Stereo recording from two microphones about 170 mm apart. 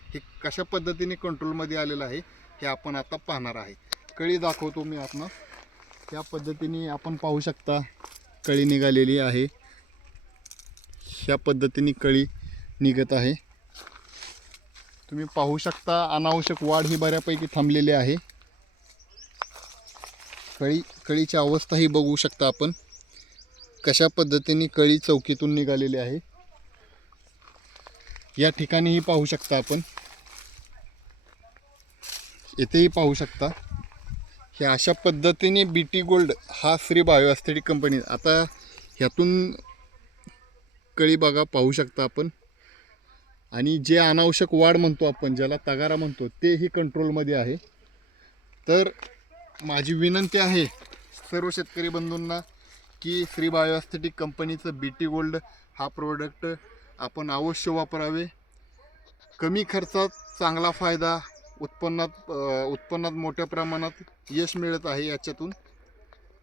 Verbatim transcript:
हे कशा पद्धतीने कंट्रोलमध्ये आलेलं आहे हे आपण आता पाहणार आहे. कळी दाखवतो मी आपण. त्या पद्धतीने आपण पाहू शकता कळी निघालेली आहे. ह्या पद्धतीने कळी निघत आहे. तुम्ही पाहू शकता अनावश्यक वाढ ही बऱ्यापैकी थांबलेली आहे. कळी कळीची अवस्था ही बघू शकता आपण कशा पद्धतीने कळी चौकीतून निघालेली आहे. या ठिकाणीही पाहू शकता आपण, येथेही पाहू शकता. हे अशा पद्धतीने बीटी गोल्ड हा श्री बायो एस्थेटिक कंपनी. आता ह्यातून कळी बघा पाहू शकता आपण. आणि जे अनावश्यक वाढ म्हणतो आपण, ज्याला तगारा म्हणतो, तेही कंट्रोलमध्ये आहे. तर माझी विनंती आहे सर्व शेतकरी बंधूंना की श्री बायो एस्थेटिक कंपनीचं बीटी गोल्ड हा प्रोडक्ट आपण अवश्य वापरावे. कमी खर्चात चांगला फायदा, उत्पन्नात उत्पन्नात मोठ्या प्रमाणात यश मिळत आहे याच्यातून.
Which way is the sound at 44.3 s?
60° right (ahead or behind).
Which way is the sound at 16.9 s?
30° right (ahead or behind).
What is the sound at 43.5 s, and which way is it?
A man's voice, 60° right (ahead or behind).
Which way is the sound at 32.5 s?
55° right (ahead or behind).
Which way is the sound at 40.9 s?
55° right (ahead or behind).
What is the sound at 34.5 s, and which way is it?
A man's voice, 55° right (ahead or behind).